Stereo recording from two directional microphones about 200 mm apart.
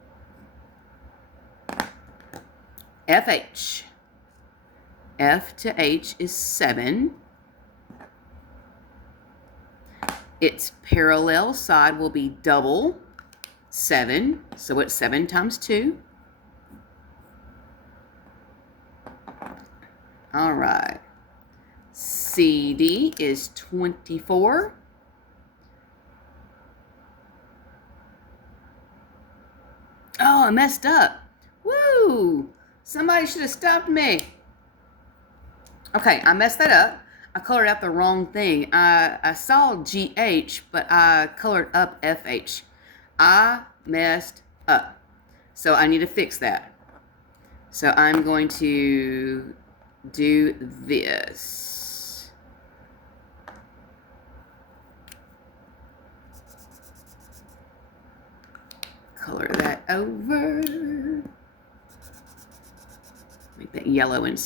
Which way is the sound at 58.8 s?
45° left (ahead or behind).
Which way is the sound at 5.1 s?
50° left (ahead or behind).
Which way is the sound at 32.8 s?
50° left (ahead or behind).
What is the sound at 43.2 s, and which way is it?
Speech, 50° left (ahead or behind).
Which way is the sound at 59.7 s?
50° left (ahead or behind).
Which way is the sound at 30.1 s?
50° left (ahead or behind).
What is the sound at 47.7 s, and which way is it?
Speech, 50° left (ahead or behind).